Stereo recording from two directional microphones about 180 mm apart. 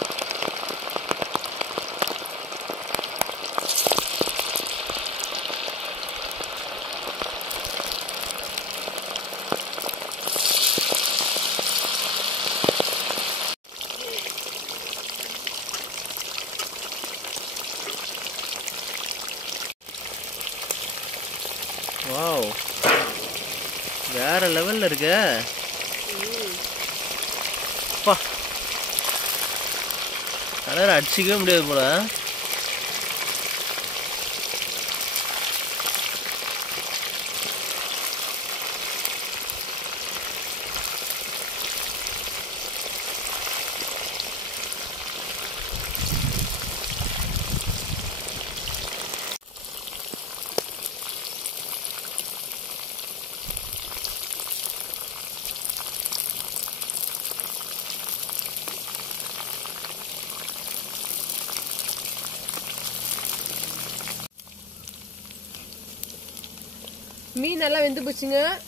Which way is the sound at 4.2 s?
30° right (ahead or behind).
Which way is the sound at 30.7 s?
Centre (ahead or behind).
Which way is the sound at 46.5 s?
25° right (ahead or behind).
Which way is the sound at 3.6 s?
10° right (ahead or behind).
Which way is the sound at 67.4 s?
15° right (ahead or behind).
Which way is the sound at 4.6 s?
5° right (ahead or behind).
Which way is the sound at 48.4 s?
25° right (ahead or behind).